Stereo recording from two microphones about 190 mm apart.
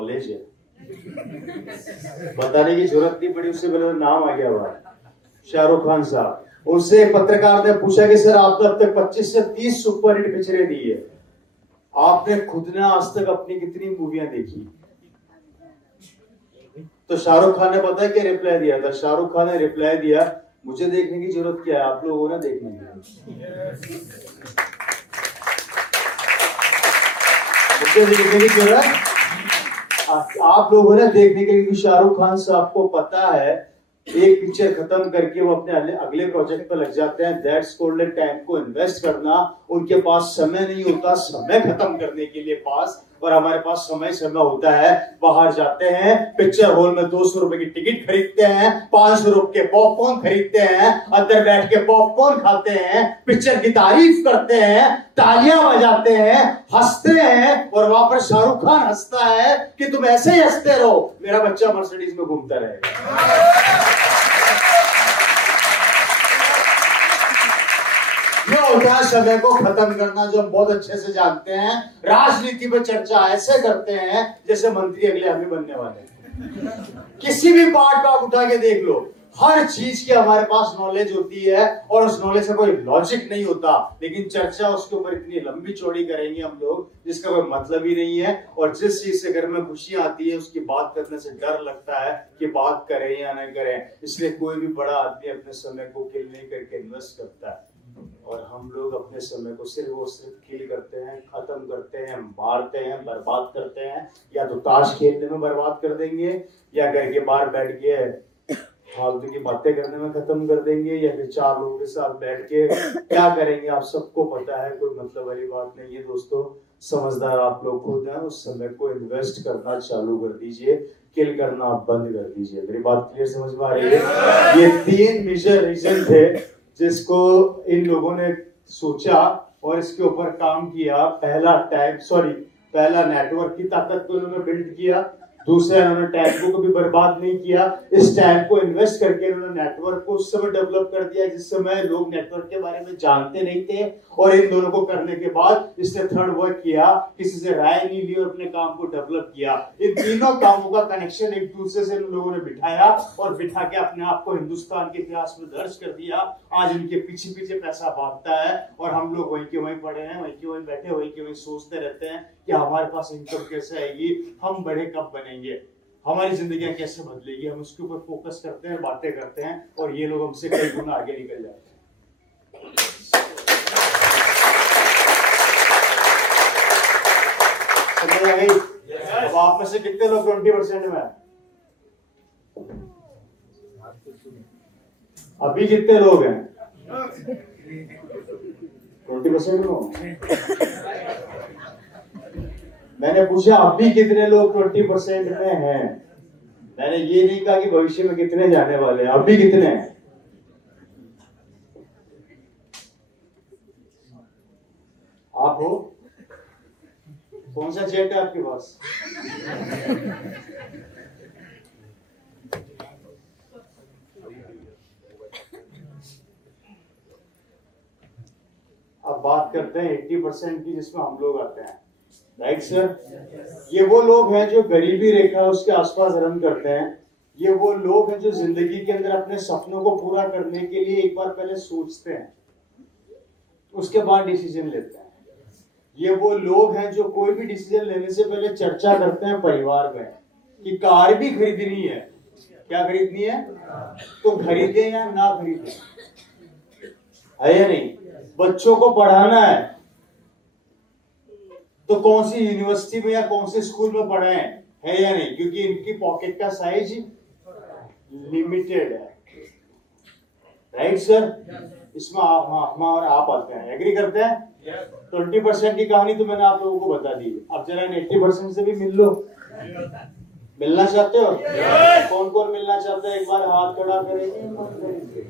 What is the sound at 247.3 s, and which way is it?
Speech, 35° left (ahead or behind).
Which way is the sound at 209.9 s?
15° right (ahead or behind).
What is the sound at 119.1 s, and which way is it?
Speech, 35° left (ahead or behind).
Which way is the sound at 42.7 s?
35° left (ahead or behind).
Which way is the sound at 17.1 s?
35° left (ahead or behind).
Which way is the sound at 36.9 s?
35° left (ahead or behind).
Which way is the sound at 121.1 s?
35° left (ahead or behind).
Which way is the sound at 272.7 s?
35° left (ahead or behind).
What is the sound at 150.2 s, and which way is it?
Speech, 35° left (ahead or behind).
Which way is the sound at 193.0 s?
40° left (ahead or behind).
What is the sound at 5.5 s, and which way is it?
A man's voice, 40° left (ahead or behind).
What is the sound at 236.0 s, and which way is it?
Speech, 35° left (ahead or behind).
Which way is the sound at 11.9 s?
40° left (ahead or behind).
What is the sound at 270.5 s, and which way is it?
A man's voice, 35° left (ahead or behind).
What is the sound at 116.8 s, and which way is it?
Speech, 35° left (ahead or behind).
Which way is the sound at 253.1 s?
40° left (ahead or behind).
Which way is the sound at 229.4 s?
35° left (ahead or behind).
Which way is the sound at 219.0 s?
40° left (ahead or behind).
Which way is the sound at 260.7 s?
35° left (ahead or behind).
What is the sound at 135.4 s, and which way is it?
Speech, 35° left (ahead or behind).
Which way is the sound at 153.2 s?
35° left (ahead or behind).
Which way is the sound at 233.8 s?
40° left (ahead or behind).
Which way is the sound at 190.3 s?
15° right (ahead or behind).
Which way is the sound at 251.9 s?
35° left (ahead or behind).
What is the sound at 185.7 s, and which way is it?
A man's voice, 35° left (ahead or behind).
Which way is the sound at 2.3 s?
40° left (ahead or behind).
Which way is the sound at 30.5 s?
35° left (ahead or behind).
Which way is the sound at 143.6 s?
35° left (ahead or behind).